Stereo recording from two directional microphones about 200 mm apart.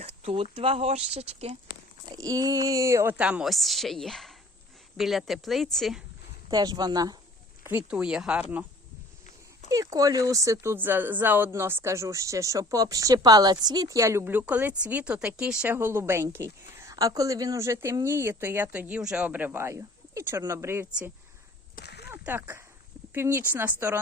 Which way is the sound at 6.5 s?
20° right (ahead or behind).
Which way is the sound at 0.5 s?
30° right (ahead or behind).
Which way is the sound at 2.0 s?
20° right (ahead or behind).